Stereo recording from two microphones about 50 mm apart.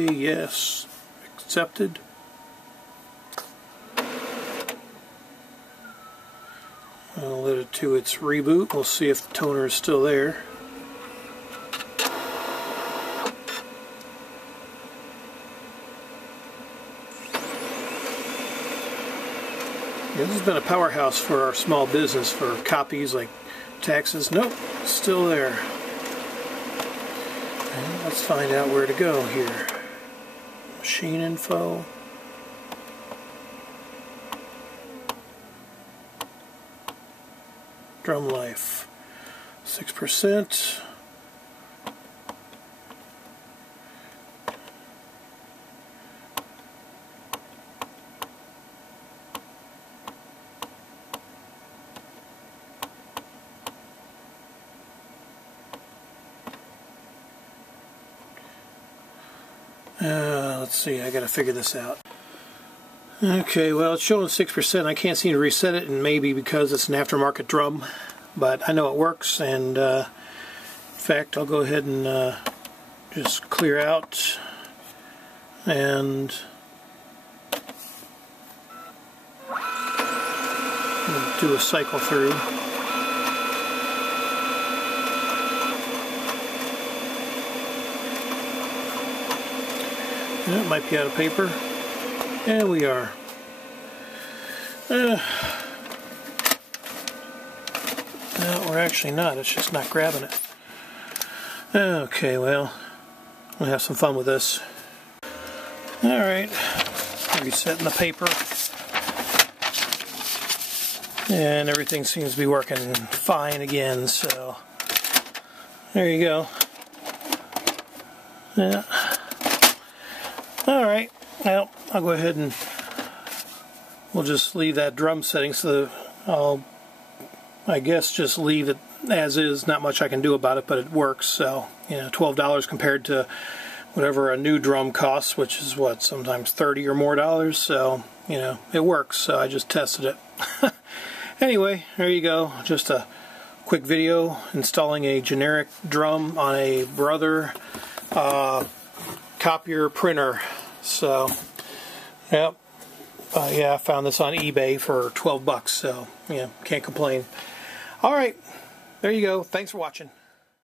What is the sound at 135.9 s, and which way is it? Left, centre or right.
Speech, right.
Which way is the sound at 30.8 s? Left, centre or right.
Centre.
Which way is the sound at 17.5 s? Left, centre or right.
Centre.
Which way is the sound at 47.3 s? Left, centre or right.
Centre.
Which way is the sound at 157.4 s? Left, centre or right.
Right.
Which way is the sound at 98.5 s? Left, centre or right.
Left.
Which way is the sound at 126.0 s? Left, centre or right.
Centre.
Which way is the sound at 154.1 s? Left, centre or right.
Right.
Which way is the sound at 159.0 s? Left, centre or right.
Centre.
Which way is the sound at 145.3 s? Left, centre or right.
Centre.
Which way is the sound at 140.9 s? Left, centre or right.
Centre.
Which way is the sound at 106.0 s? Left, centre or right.
Centre.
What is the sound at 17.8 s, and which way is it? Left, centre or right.
Vacuum cleaner, centre.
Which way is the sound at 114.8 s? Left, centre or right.
Centre.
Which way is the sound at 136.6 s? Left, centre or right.
Centre.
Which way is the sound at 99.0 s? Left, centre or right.
Left.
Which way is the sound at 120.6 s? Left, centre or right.
Centre.